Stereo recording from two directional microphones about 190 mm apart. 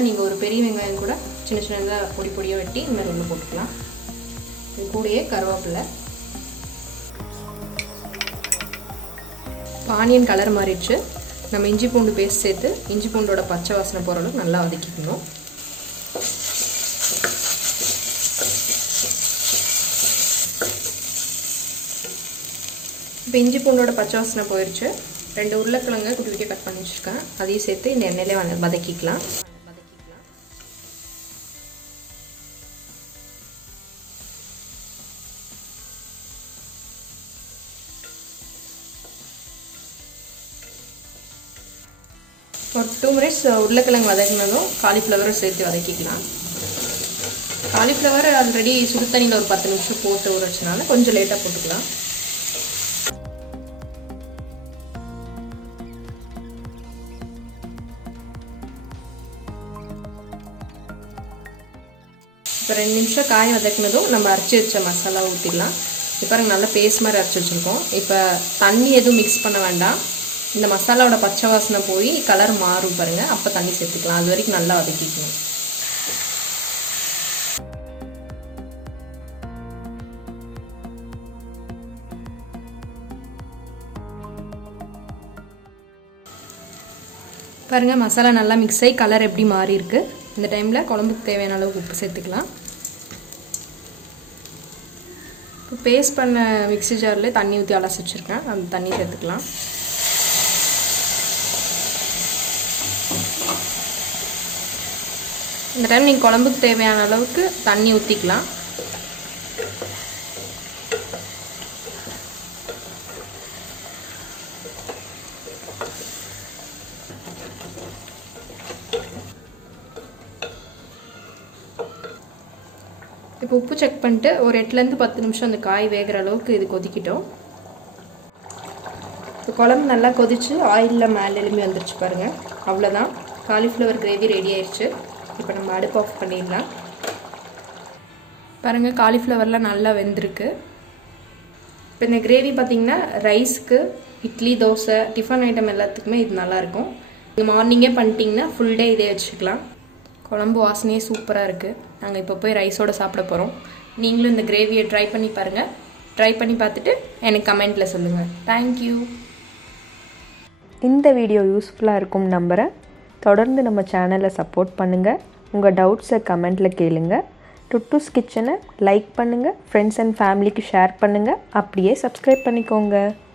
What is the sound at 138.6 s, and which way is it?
A woman's voice, 60° right (ahead or behind).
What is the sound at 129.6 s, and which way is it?
A woman's voice, 45° right (ahead or behind).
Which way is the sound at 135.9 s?
45° right (ahead or behind).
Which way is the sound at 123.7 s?
50° right (ahead or behind).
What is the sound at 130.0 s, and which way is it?
Speech, 45° right (ahead or behind).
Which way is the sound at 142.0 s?
55° right (ahead or behind).